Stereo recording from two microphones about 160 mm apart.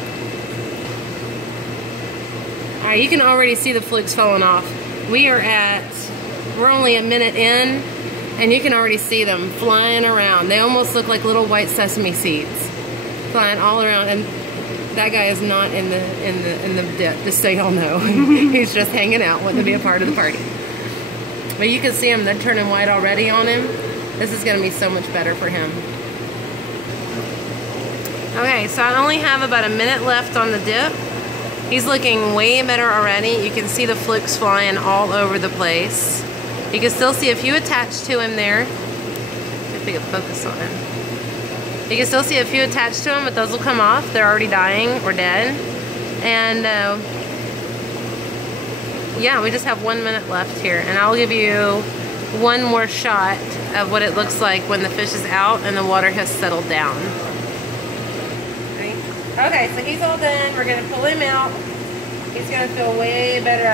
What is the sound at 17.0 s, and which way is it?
A woman's voice, 65° right (ahead or behind).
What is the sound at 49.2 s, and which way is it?
Speech, 5° right (ahead or behind).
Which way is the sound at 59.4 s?
65° right (ahead or behind).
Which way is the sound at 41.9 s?
5° right (ahead or behind).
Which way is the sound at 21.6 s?
70° right (ahead or behind).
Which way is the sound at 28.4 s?
5° right (ahead or behind).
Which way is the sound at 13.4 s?
65° right (ahead or behind).